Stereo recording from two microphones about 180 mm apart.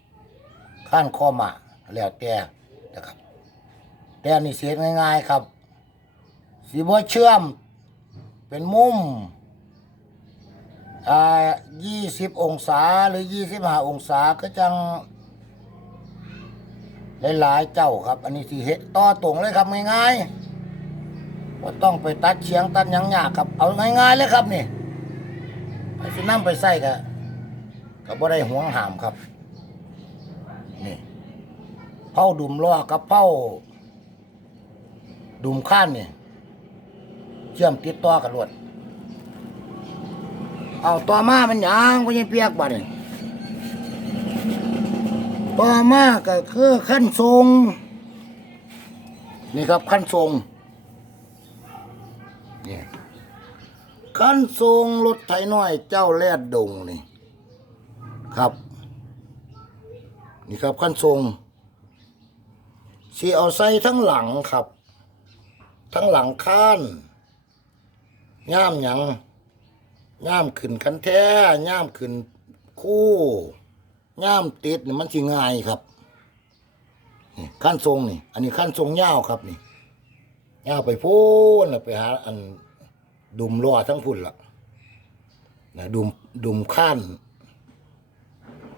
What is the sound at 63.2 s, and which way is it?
Speech, 30° right (ahead or behind).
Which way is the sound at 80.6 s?
40° right (ahead or behind).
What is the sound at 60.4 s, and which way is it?
Speech, 30° right (ahead or behind).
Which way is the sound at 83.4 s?
40° right (ahead or behind).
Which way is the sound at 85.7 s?
40° right (ahead or behind).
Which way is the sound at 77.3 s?
30° right (ahead or behind).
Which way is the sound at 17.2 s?
Centre (ahead or behind).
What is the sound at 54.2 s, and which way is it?
Speech, 35° right (ahead or behind).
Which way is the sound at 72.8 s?
40° right (ahead or behind).